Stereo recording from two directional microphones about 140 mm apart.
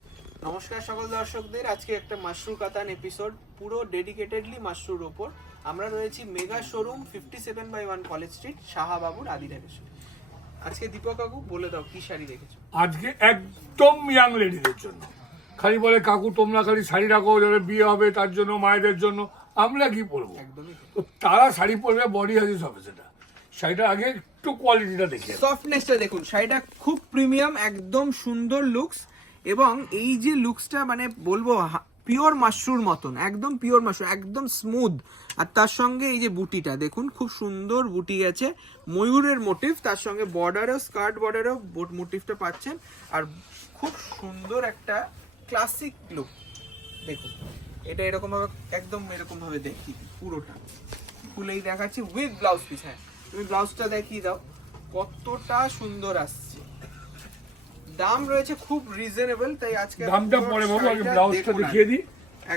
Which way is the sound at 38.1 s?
50° right (ahead or behind).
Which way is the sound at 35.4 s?
40° right (ahead or behind).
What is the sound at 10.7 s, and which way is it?
Speech, 60° right (ahead or behind).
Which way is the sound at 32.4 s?
20° right (ahead or behind).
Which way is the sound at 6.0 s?
60° right (ahead or behind).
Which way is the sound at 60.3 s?
Centre (ahead or behind).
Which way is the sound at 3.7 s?
60° right (ahead or behind).